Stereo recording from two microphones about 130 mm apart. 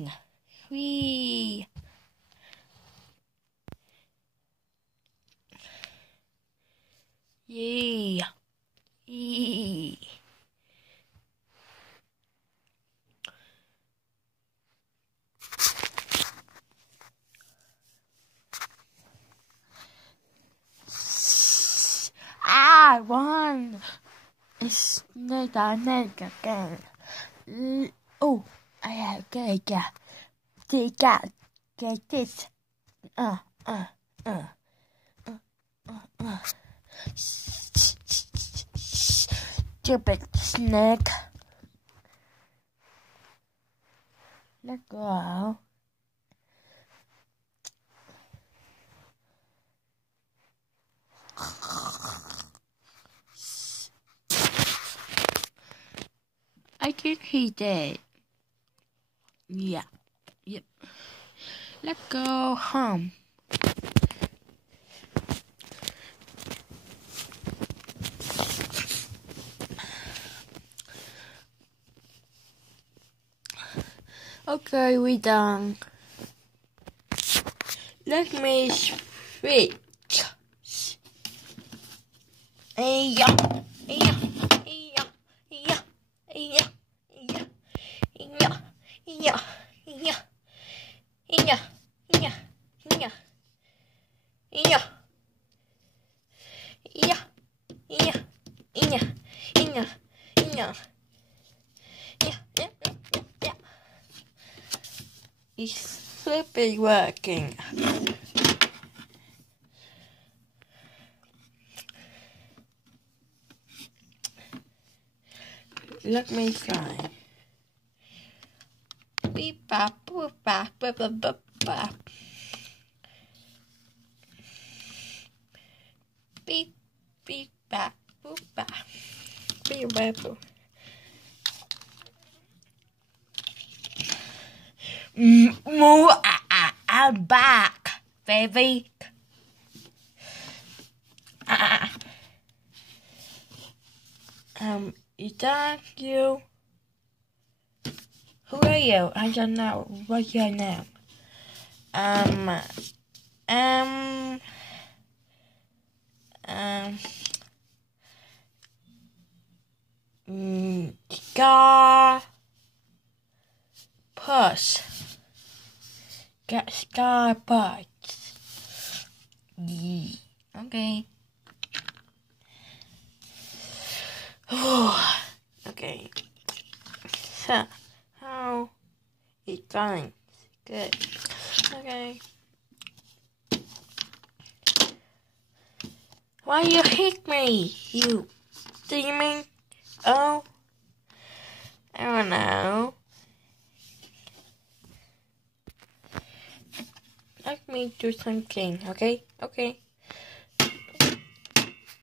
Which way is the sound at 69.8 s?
10° right (ahead or behind).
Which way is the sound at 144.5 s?
5° right (ahead or behind).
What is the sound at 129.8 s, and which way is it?
Speech, 15° right (ahead or behind).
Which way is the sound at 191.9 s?
10° left (ahead or behind).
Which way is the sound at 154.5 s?
5° right (ahead or behind).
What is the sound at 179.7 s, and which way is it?
Speech, 5° left (ahead or behind).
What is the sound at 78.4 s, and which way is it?
Speech, 10° left (ahead or behind).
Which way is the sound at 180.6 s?
15° left (ahead or behind).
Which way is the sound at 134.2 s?
5° left (ahead or behind).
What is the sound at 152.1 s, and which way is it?
Speech, 5° left (ahead or behind).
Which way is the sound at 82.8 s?
Centre (ahead or behind).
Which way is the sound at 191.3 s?
15° left (ahead or behind).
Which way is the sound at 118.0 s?
Centre (ahead or behind).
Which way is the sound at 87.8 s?
5° left (ahead or behind).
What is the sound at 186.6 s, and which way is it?
Speech, 10° left (ahead or behind).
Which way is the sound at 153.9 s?
5° left (ahead or behind).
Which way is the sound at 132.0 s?
25° left (ahead or behind).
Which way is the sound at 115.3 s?
15° left (ahead or behind).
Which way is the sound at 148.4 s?
10° left (ahead or behind).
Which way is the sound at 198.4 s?
5° left (ahead or behind).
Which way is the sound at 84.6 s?
10° left (ahead or behind).